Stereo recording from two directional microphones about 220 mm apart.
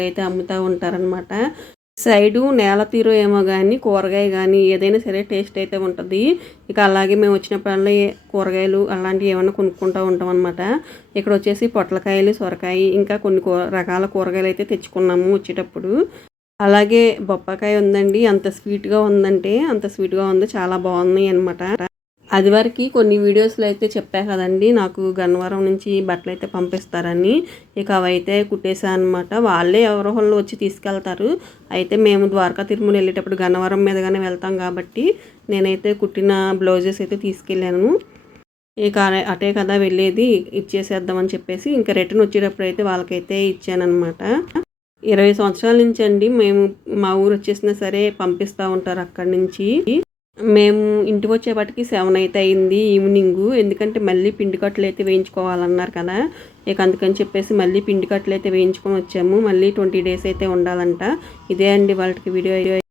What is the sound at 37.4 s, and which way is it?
Speech, 5° right (ahead or behind).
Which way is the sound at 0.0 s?
10° right (ahead or behind).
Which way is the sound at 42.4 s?
5° right (ahead or behind).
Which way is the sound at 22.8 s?
15° right (ahead or behind).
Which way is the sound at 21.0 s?
5° right (ahead or behind).